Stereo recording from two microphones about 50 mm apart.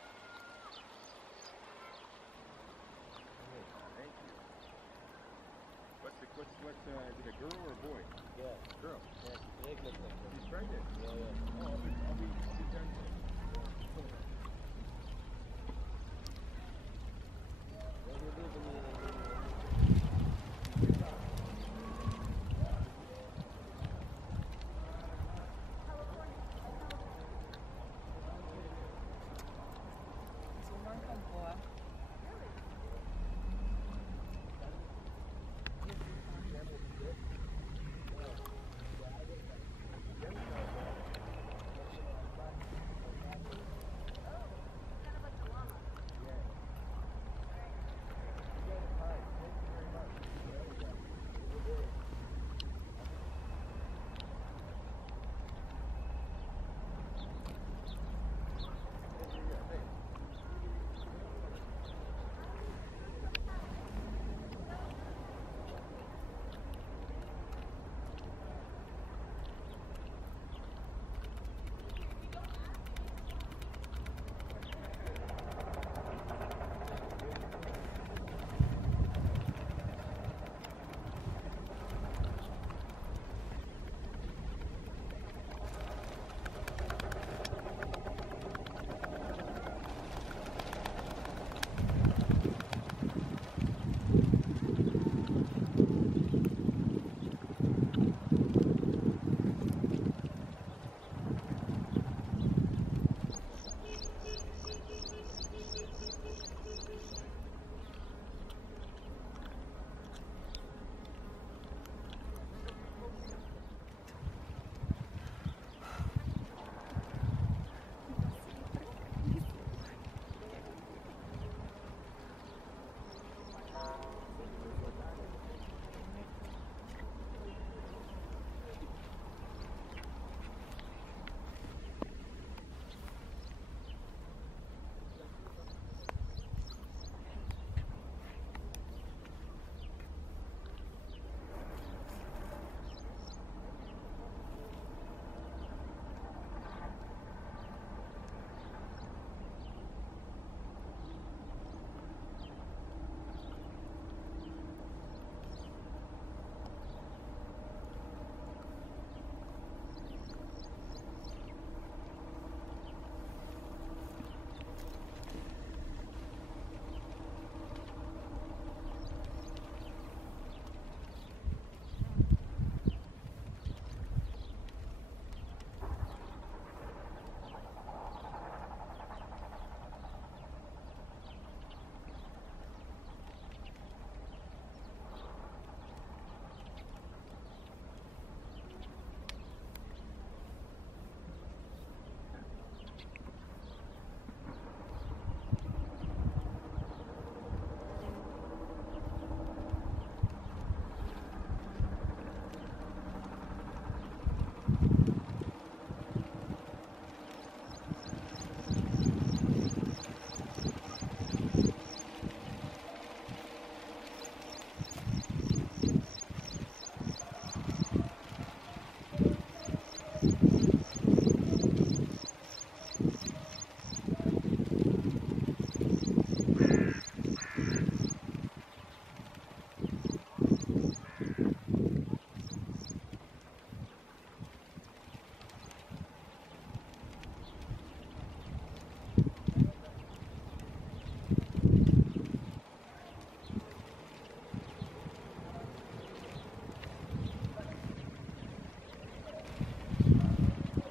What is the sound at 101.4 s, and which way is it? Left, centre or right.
Clip-clop, centre.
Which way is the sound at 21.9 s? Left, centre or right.
Centre.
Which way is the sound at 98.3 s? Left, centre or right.
Centre.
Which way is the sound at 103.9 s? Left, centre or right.
Left.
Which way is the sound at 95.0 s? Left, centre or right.
Centre.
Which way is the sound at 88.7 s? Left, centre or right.
Centre.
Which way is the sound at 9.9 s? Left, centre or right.
Left.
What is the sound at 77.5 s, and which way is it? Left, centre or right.
Music, centre.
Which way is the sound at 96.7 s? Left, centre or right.
Left.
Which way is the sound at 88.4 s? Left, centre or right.
Centre.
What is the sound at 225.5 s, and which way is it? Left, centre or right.
Crow, left.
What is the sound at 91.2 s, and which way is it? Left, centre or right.
Clip-clop, centre.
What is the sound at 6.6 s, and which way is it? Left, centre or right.
Speech, left.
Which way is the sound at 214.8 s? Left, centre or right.
Centre.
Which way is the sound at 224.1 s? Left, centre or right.
Centre.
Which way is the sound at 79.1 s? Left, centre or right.
Centre.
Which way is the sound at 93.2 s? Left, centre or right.
Centre.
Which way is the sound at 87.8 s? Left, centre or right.
Centre.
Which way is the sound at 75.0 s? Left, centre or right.
Centre.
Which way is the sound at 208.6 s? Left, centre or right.
Left.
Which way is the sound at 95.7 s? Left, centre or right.
Left.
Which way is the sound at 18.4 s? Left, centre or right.
Centre.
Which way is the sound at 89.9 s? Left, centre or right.
Centre.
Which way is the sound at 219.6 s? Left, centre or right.
Left.